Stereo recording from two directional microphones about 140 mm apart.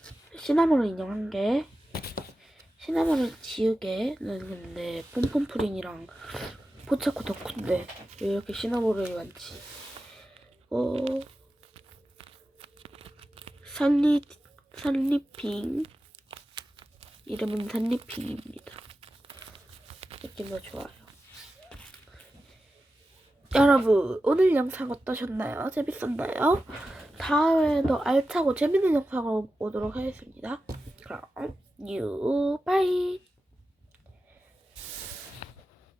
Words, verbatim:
시나몬을 인정한 게 시나몬을 지우개는 근데 폼폼프린이랑 포차코 덕후인데 왜 이렇게 시나몬이 많지? 어 산리 산리핑 이름은 산리핑입니다. 느낌도 좋아요. 여러분 오늘 영상 어떠셨나요? 재밌었나요? 다음에도 알차고 재밌는 영상으로 오도록 하겠습니다. 그럼 뉴 바이.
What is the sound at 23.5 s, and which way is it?
A woman's voice, 5° right (ahead or behind).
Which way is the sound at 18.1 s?
45° right (ahead or behind).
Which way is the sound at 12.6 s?
45° right (ahead or behind).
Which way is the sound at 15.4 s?
5° left (ahead or behind).